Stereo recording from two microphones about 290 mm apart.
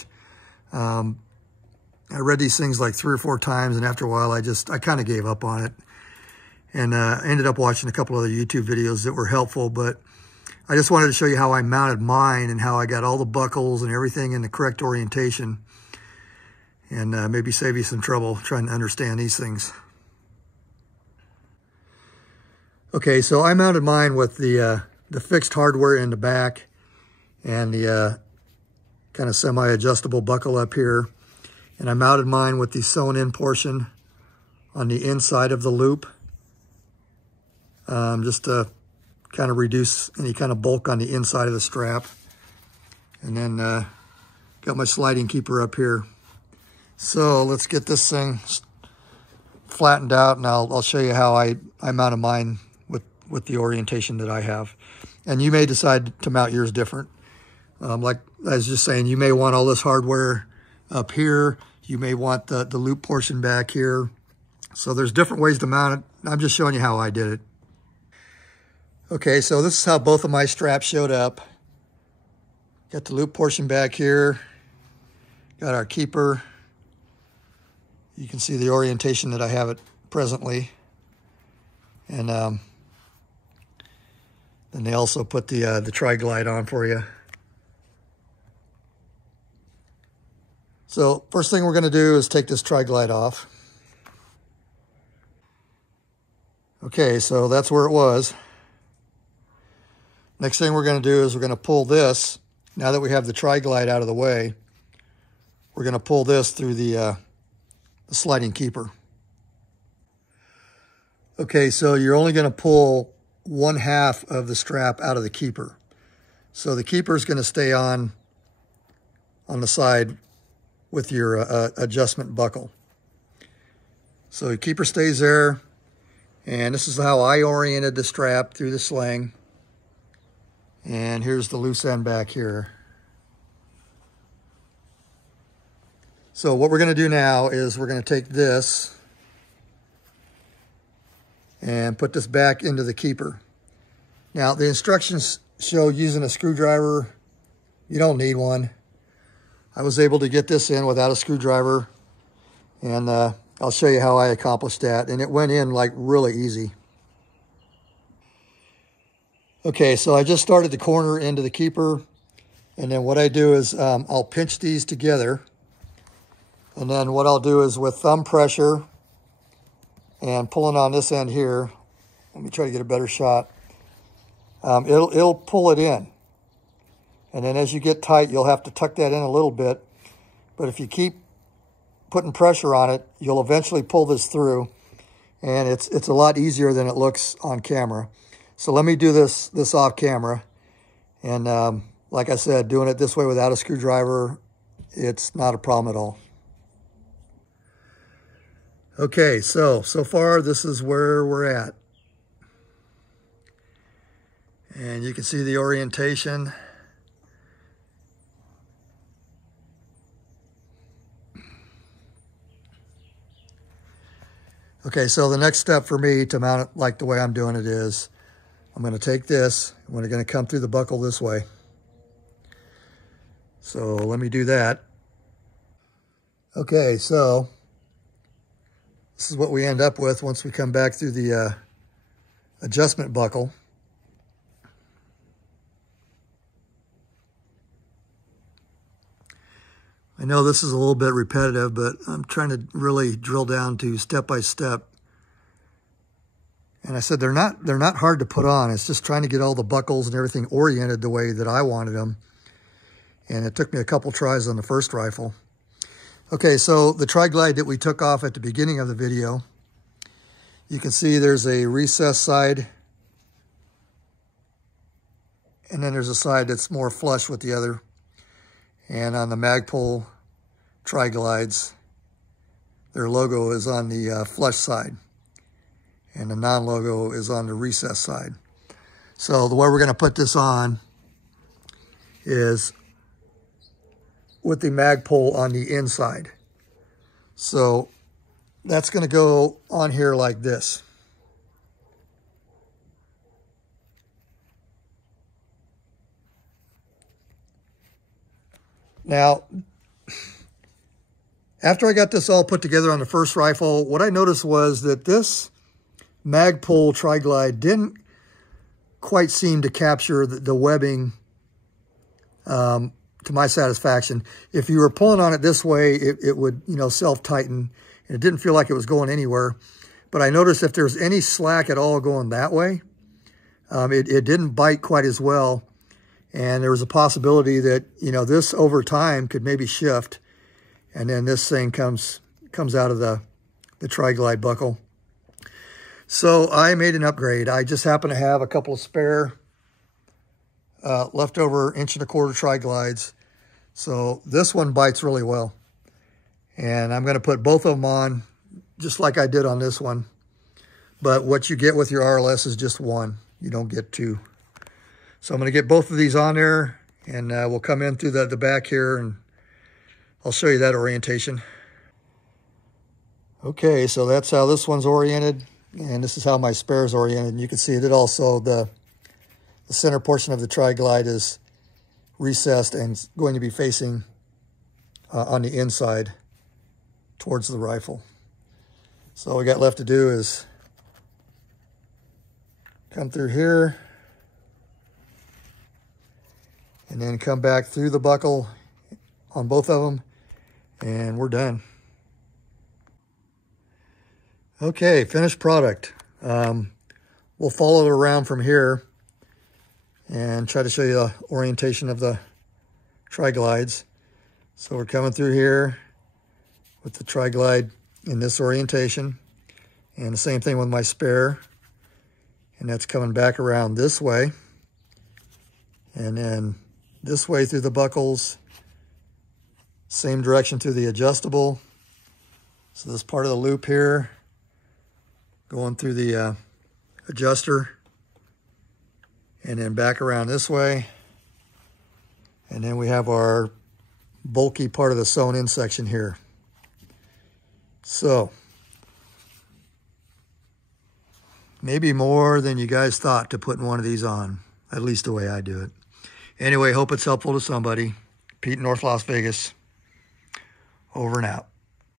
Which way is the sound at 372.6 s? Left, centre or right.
Left.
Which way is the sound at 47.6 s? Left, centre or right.
Centre.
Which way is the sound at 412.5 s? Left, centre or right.
Centre.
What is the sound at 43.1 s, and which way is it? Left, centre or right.
Speech, centre.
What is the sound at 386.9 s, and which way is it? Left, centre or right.
Speech, centre.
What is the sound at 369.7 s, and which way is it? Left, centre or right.
Speech, centre.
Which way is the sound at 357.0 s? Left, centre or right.
Centre.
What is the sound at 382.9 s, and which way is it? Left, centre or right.
Speech, centre.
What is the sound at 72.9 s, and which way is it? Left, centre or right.
Speech, centre.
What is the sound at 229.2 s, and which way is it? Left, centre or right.
Speech, centre.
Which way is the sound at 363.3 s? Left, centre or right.
Centre.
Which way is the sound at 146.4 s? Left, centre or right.
Left.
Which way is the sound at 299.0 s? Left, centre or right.
Centre.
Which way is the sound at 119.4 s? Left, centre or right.
Centre.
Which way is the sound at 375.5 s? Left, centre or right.
Centre.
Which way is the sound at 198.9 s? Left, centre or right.
Centre.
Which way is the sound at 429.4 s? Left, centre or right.
Centre.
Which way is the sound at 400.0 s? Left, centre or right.
Centre.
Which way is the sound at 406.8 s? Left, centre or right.
Centre.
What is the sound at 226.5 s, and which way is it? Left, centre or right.
Speech, centre.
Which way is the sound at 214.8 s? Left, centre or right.
Centre.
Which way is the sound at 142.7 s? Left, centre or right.
Centre.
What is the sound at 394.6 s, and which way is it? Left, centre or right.
Speech, centre.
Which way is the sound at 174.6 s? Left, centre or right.
Centre.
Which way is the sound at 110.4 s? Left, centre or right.
Centre.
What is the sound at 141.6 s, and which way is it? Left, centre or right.
Speech, centre.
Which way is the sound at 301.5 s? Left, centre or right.
Centre.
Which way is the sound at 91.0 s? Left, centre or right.
Centre.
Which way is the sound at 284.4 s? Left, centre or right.
Centre.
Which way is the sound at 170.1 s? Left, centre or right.
Centre.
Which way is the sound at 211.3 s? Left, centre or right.
Centre.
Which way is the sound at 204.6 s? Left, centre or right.
Centre.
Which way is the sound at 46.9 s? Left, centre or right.
Centre.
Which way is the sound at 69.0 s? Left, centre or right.
Centre.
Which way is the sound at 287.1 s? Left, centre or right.
Centre.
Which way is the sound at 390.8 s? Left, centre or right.
Centre.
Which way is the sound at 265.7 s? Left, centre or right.
Centre.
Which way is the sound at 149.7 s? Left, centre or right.
Centre.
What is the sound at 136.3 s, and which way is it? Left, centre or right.
Speech, centre.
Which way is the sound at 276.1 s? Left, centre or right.
Centre.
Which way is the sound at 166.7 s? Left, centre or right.
Centre.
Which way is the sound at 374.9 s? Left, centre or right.
Centre.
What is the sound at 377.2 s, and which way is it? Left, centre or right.
Speech, centre.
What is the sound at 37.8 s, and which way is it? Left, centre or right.
Speech, centre.